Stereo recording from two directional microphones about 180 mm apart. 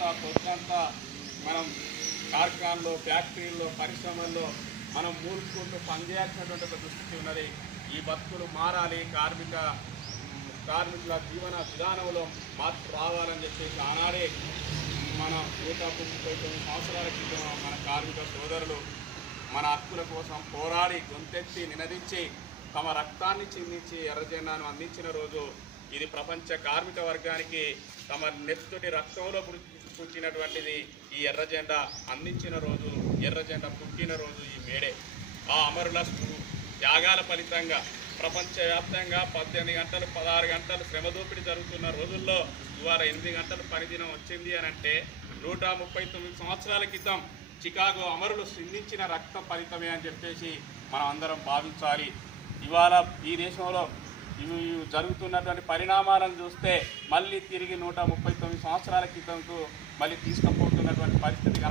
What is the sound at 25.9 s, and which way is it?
Speech, 45° left (ahead or behind).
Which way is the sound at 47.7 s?
30° left (ahead or behind).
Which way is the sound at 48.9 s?
20° left (ahead or behind).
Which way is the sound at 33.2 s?
50° left (ahead or behind).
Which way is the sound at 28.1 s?
65° left (ahead or behind).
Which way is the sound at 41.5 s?
60° left (ahead or behind).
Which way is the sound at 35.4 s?
50° left (ahead or behind).